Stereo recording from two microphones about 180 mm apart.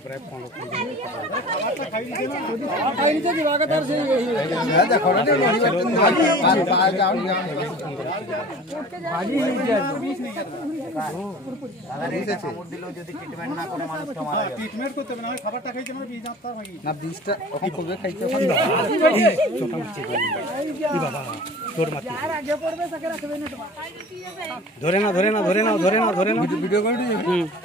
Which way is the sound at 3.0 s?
40° right (ahead or behind).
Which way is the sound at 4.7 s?
70° left (ahead or behind).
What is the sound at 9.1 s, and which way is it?
Speech, 15° right (ahead or behind).